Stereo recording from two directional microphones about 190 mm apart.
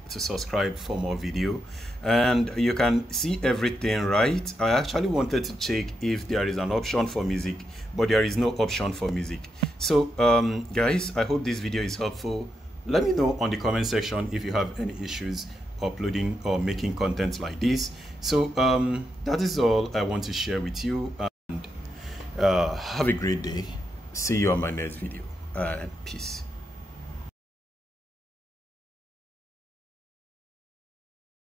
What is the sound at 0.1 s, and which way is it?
Speech, centre (ahead or behind).